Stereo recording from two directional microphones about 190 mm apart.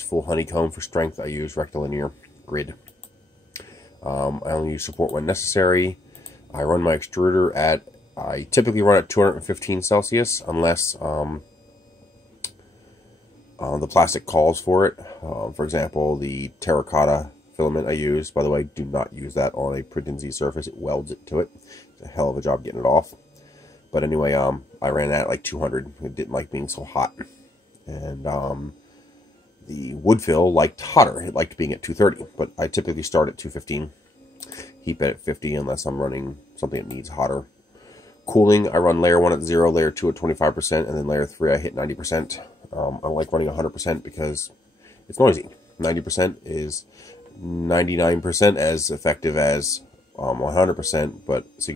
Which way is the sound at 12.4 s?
15° left (ahead or behind).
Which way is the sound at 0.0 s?
15° left (ahead or behind).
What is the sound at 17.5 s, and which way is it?
Speech, 15° left (ahead or behind).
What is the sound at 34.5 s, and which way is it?
Speech, 15° left (ahead or behind).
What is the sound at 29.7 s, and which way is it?
Speech, 15° left (ahead or behind).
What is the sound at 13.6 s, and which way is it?
Speech, 15° left (ahead or behind).